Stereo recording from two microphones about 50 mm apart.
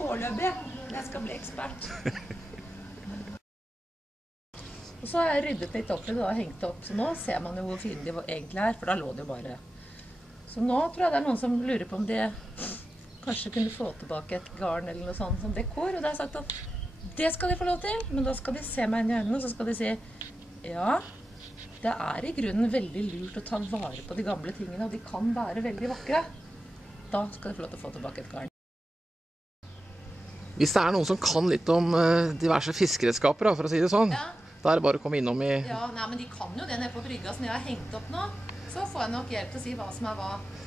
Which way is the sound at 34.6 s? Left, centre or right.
Centre.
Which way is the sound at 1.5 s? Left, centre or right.
Left.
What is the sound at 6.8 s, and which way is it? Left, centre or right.
A woman's voice, left.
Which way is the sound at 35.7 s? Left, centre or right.
Centre.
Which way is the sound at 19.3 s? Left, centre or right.
Left.